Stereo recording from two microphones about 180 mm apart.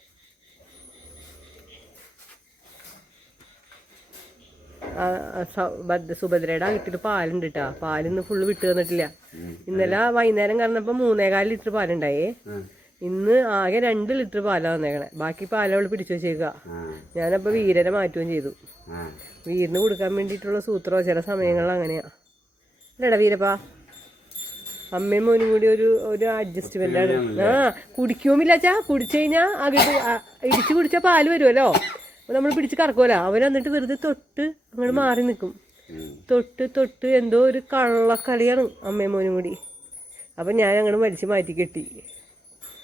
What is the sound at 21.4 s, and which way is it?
A man's voice, 15° right (ahead or behind).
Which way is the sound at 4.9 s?
10° right (ahead or behind).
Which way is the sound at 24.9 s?
10° right (ahead or behind).